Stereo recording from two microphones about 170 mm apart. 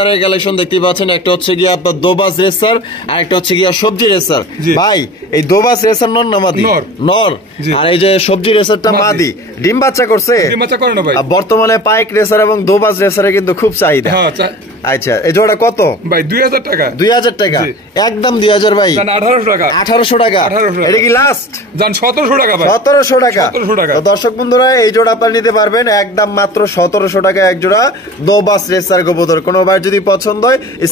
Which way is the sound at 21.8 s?
65° right (ahead or behind).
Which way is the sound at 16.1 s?
65° right (ahead or behind).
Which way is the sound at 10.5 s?
80° right.